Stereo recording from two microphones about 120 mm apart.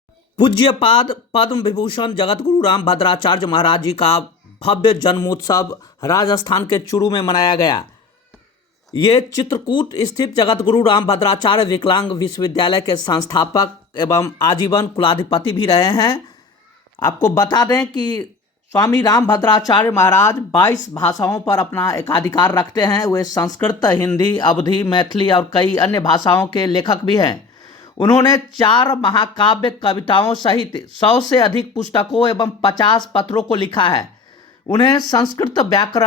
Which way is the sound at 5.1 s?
30° left (ahead or behind).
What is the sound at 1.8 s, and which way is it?
Speech, 45° left (ahead or behind).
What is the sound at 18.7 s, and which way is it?
Speech, 30° left (ahead or behind).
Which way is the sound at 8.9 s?
35° left (ahead or behind).